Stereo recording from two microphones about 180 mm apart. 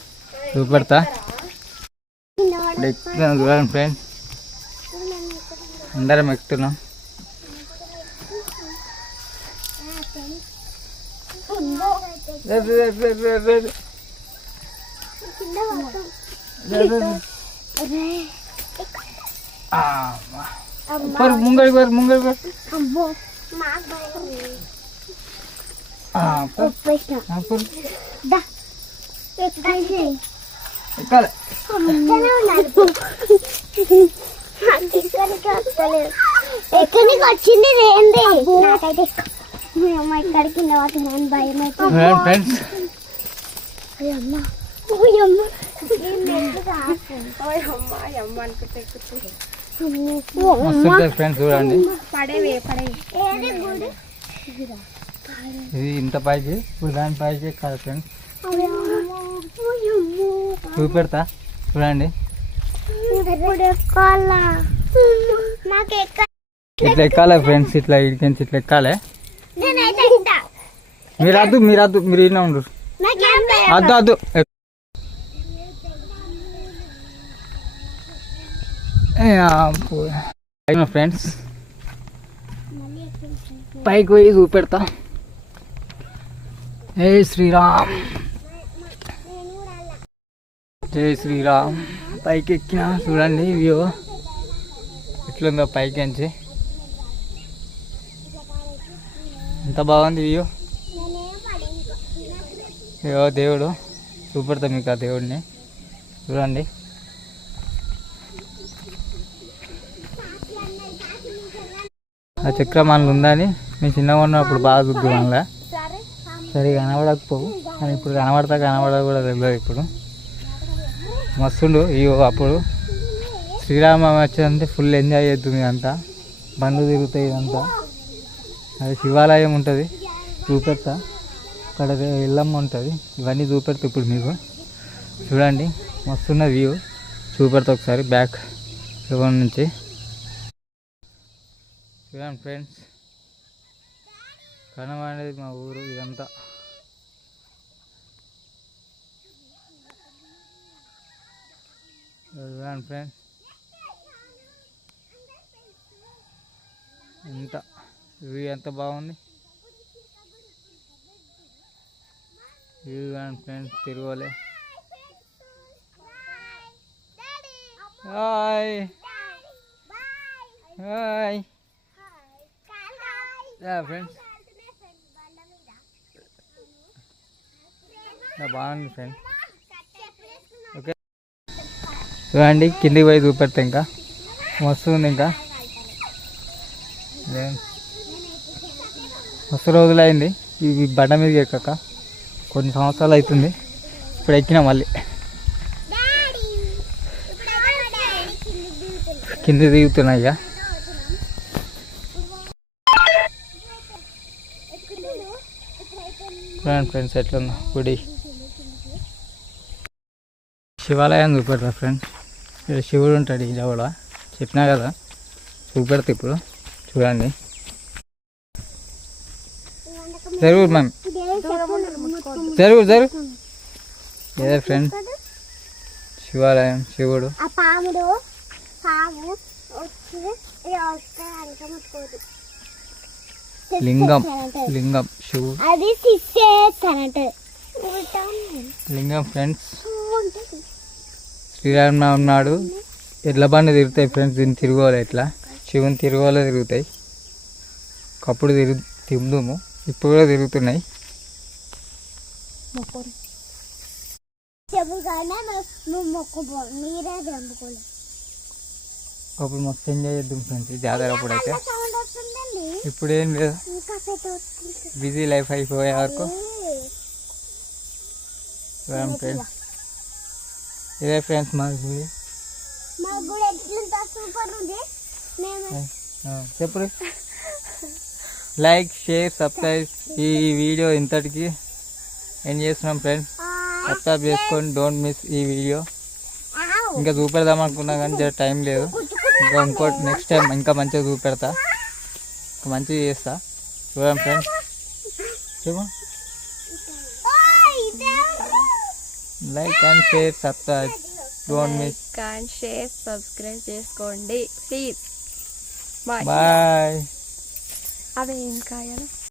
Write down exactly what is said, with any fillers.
చూపెడతా ఇప్పుడు ఎక్కుతున్నాం చూడండి ఫ్రెండ్స్, అందరం ఎక్కుతున్నాం. ముంగడి గారు ముంగడి గారు ఎక్కడికి వచ్చింది ఏంది నాకైతే ఇక్కడికి భయం ఫ్రెండ్స్. ఫ్రెండ్స్ చూడండి ఇది ఇంత పైకి, ఇప్పుడు దాని పైకి కాదు ఫ్రెండ్స్, చూపెడతా చూడండి. ఇట్లా ఎక్కాలి ఫ్రెండ్స్, ఇట్లా ఇడికి ఇట్లా ఎక్కాలి. మీరు అద్దు మీరు అద్దు మీరు ఇలా ఉండరు, అద్దు అద్దు. ఫ్రెండ్స్ పైకి పోయి చూపెడతా. జై శ్రీరామ్ జై శ్రీరామ్. పైకి ఎక్కినా చూడండి వ్యూ ఎట్లుందో పైకి నుంచి, ఎంత బాగుంది వ్యూ. అయ్యో దేవుడు చూపెడతా మీకు ఆ దేవుడిని చూడండి. ఆ చక్రమానులు ఉందని మేము చిన్నగా ఉన్నప్పుడు బాగా చూద్దాంలా, సరే కనబడకపోవు కానీ ఇప్పుడు కనబడతా కనబడ కూడా తెలియదు. ఇప్పుడు మస్తుండు ఇవో, అప్పుడు శ్రీరామ వచ్చేదంటే ఫుల్ ఎంజాయ్ చేస్తుంది అంతా, బండ్లు తిరుగుతాయి ఇదంతా. అది శివాలయం ఉంటుంది చూపెడతా, అక్కడ ఎల్లమ్మ ఉంటుంది, ఇవన్నీ చూపెడతా ఇప్పుడు మీకు చూడండి. మస్తున్న వ్యూ చూపెడతా ఒకసారి బ్యాక్ ఎవరి నుంచి చూడండి ఫ్రెండ్స్. కనబడేది మా ఊరు ఇదంతా. చూడండి ఫ్రెండ్స్ ఇంత వ్యూ ఎంత బాగుంది. వ్యూ కానీ ఫ్రెండ్స్ తిరగలే. హాయ్ హాయ్ ఫ్రెండ్స్ బాగుంది ఫ్రెండ్స్. ఓకే చూడండి కిందికి పోయి చూపెడతా. ఇంకా మస్తు ఉంది. ఇంకా మస్తు రోజులు అయింది ఇవి బండ మీదకి ఎక్కక, కొన్ని సంవత్సరాలు అవుతుంది. ఇప్పుడు ఎక్కినా మళ్ళీ కింద దిగుతున్నా. ఇక ఫ్రెండ్స్ ఎట్లుందా గుడి, శివాలయం చూపెడతా ఫ్రెండ్స్. ఇక్కడ శివుడు ఉంటాడు ఇలా కూడా, చెప్పినా కదా చూపెడతా ఇప్పుడు. చూడండి జరుగు మ్యామ్, జరుగు జరుగు. ఏదే ఫ్రెండ్స్ శివాలయం, శివుడు. లింగం, లింగం శివుడు లింగం ఫ్రెండ్స్. శ్రీరామ ఉన్నాడు. ఎడ్ల బండి తిరుగుతాయి ఫ్రెండ్స్, దీన్ని తిరగోలే. ఇట్లా శివుని తిరగోలే తిరుగుతాయి. ఒకప్పుడు తిరుగు తిందుము, ఇప్పుడు కూడా తిరుగుతున్నాయి. అప్పుడు మస్తు ఎంజాయ్ చేద్దాం ఫ్రెండ్స్ జాతర అప్పుడు. అయితే ఇప్పుడు ఏం లేదు, బిజీ లైఫ్ అయిపోయే వరకు. ఫ్రెండ్స్ ఇదే ఫ్రెండ్స్ మా గుడి. చెప్పు లైక్ షేర్ సబ్స్క్రైబ్. ఈ వీడియో ఇంతటికి ఏం చేస్తున్నాం ఫ్రెండ్స్, సబ్స్క్రైబ్ చేసుకొని డోంట్ మిస్ ఈ వీడియో. ఇంకా చూపెడదాం అనుకున్నా కానీ జర టైం లేదు. ఇంకా ఇంకోటి నెక్స్ట్ టైం ఇంకా మంచిగా చూపెడతా, ఇంకా మంచిగా చేస్తా. చూడండి ఫ్రెండ్స్ చెప్పు like and share subscribe don't miss. And share subscribe చేసుకోండి ప్లీజ్. Bye bye. అవి ఏం కాయాలి.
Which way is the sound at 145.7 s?
65° right (ahead or behind).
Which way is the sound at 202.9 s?
55° left (ahead or behind).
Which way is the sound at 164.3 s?
40° left (ahead or behind).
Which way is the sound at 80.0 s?
20° left (ahead or behind).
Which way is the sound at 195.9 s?
55° right (ahead or behind).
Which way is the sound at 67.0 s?
10° left (ahead or behind).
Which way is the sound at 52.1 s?
55° right (ahead or behind).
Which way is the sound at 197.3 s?
55° right (ahead or behind).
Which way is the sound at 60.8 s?
10° right (ahead or behind).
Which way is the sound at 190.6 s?
10° left (ahead or behind).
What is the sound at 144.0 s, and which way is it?
Children playing, 70° right (ahead or behind).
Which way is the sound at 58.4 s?
5° left (ahead or behind).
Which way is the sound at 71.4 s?
15° left (ahead or behind).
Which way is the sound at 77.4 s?
70° right (ahead or behind).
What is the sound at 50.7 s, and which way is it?
Speech, centre (ahead or behind).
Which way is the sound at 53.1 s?
40° left (ahead or behind).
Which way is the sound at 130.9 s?
5° left (ahead or behind).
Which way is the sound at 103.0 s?
Centre (ahead or behind).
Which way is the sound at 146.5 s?
55° right (ahead or behind).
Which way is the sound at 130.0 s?
40° left (ahead or behind).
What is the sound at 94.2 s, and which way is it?
Cricket, 75° right (ahead or behind).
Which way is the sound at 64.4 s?
55° right (ahead or behind).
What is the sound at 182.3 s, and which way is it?
Speech, centre (ahead or behind).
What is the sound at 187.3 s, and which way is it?
Speech, 10° left (ahead or behind).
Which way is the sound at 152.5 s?
Centre (ahead or behind).